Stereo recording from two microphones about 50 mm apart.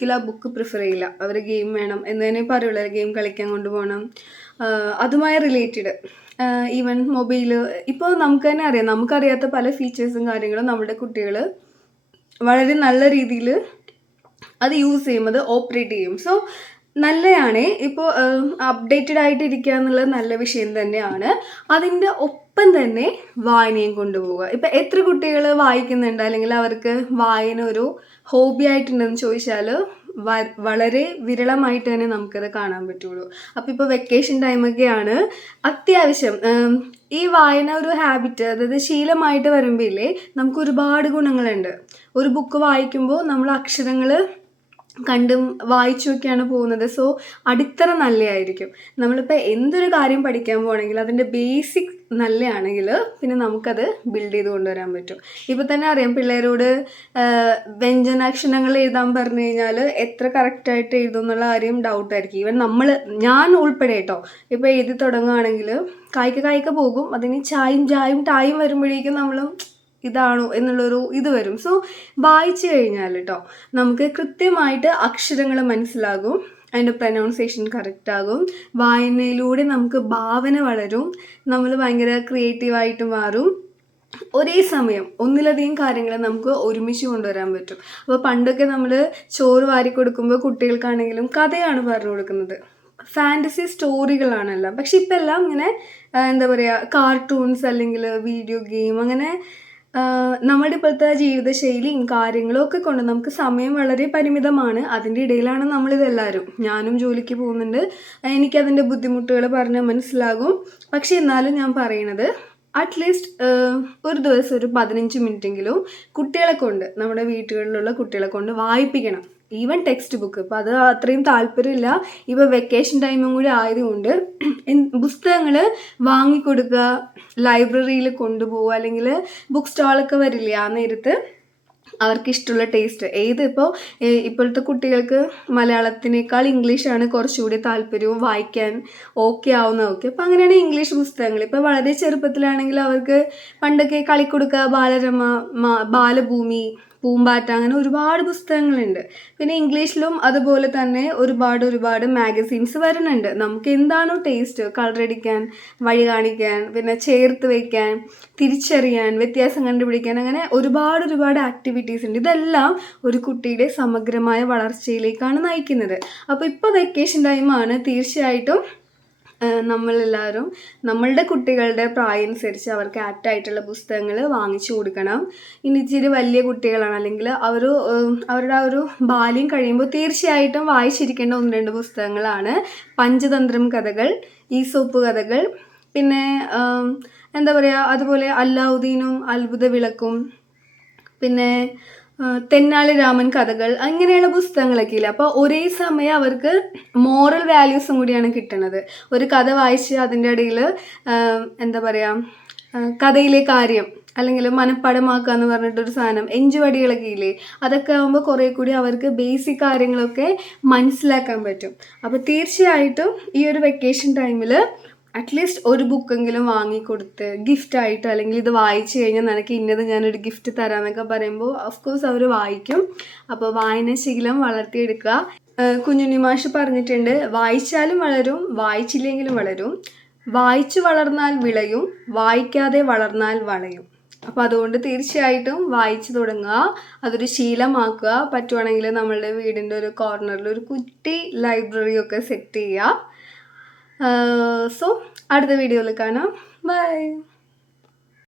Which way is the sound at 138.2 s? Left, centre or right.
Centre.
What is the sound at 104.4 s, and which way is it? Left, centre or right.
Speech, right.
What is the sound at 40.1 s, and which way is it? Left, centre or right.
A woman's voice, right.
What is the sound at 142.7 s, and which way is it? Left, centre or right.
A woman's voice, centre.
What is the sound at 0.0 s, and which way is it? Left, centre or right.
A woman's voice, right.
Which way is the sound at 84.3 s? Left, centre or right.
Right.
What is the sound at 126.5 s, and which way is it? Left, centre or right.
Speech, right.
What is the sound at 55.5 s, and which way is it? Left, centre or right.
A woman's voice, right.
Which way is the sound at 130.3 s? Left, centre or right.
Centre.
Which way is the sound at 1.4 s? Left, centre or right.
Centre.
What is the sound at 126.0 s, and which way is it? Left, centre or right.
A woman's voice, right.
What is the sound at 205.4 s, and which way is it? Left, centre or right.
Speech, right.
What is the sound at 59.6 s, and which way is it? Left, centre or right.
Speech, right.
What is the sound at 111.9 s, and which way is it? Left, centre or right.
Speech, right.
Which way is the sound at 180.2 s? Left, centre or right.
Right.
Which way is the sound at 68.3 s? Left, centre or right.
Right.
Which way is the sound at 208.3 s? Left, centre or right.
Right.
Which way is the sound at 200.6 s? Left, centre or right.
Right.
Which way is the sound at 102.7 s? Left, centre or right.
Right.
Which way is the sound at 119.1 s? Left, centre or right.
Right.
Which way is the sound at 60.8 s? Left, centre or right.
Right.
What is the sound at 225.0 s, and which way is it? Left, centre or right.
Speech, right.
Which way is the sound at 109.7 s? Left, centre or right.
Right.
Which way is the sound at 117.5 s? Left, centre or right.
Centre.